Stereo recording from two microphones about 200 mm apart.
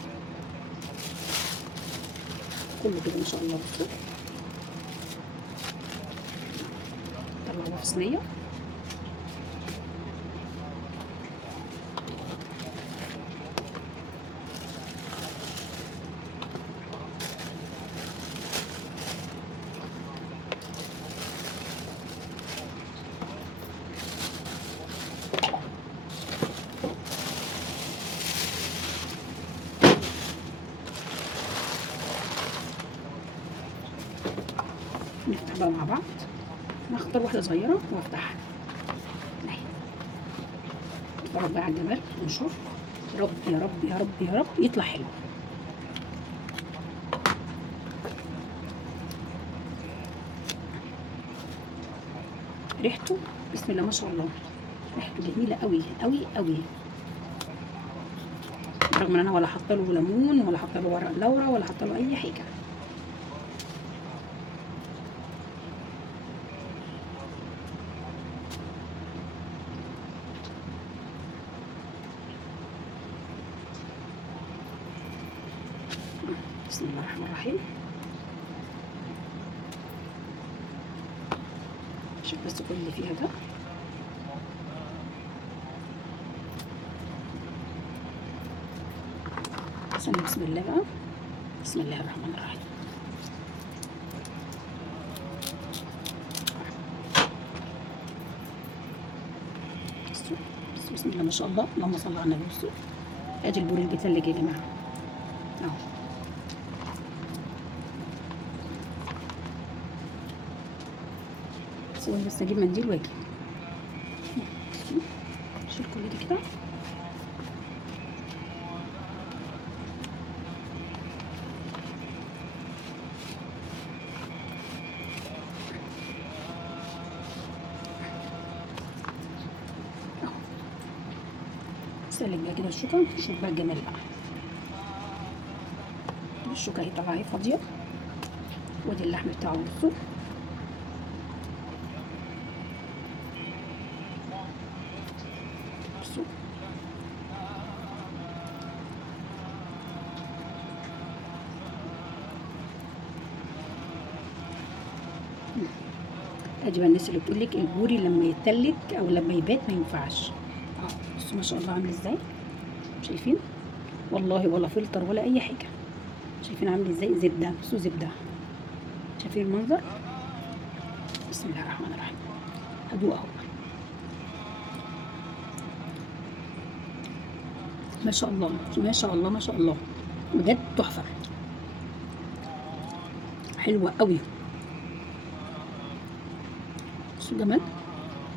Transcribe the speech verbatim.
كله كده ما شاء الله. بصوا طلعوها في صينيه. نفتح بقى مع بعض. نختار واحده صغيره وافتحها. اهي نتفرج بقى على الجمال ونشوف. يا رب يا رب يا رب يا رب يطلع حلو. ريحته بسم الله ما شاء الله، ريحته جميله قوي قوي قوي، رغم ان انا ولا حاطه له ليمون ولا حاطه له ورق لورا ولا حاطه له اي حاجه. بسم الله الرحمن الرحيم. شوف بس كل اللي فيها ده. بسم الله بقى. بسم الله الرحمن الرحيم. بسم الله ما شاء الله، اللهم صل على النبي. بصوا ادي البوري بيتلج يا جماعه اهو. ثواني بس اجيب منديل واجي. شيل كل دي كده. سلك بقى كده الشوكه. شوف بقى الجمال بقى. الشوكه اهي طالعه اهي فاضيه، وادي اللحم بتاعه. بصوا بصوا ادي بقى الناس اللي بتقول لك البوري لما يتلج او لما يبات ما ينفعش. بصوا ما شاء الله عامل ازاي، شايفين؟ والله ولا فلتر ولا اي حاجه. شايفين عامل ازاي؟ زبده. بصوا زبده. شايفين المنظر؟ بسم الله الرحمن الرحيم. هدوء اهو ما شاء الله ما شاء الله ما شاء الله، بجد تحفه، حلوه قوي. بصوا جمال.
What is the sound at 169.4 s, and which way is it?
Speech, 5° left (ahead or behind).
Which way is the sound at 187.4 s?
20° left (ahead or behind).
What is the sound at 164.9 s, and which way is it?
Speech, 5° left (ahead or behind).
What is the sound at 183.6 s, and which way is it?
Speech, 20° left (ahead or behind).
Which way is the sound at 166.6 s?
5° left (ahead or behind).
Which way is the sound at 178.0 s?
25° left (ahead or behind).